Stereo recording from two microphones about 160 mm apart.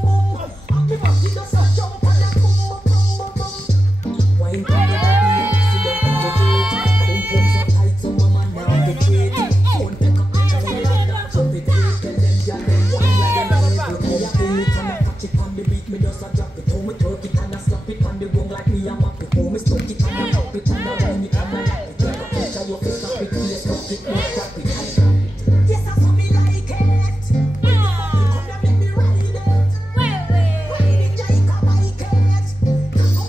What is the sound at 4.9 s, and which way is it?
Music, 15° right (ahead or behind).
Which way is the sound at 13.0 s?
15° right (ahead or behind).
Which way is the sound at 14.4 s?
25° left (ahead or behind).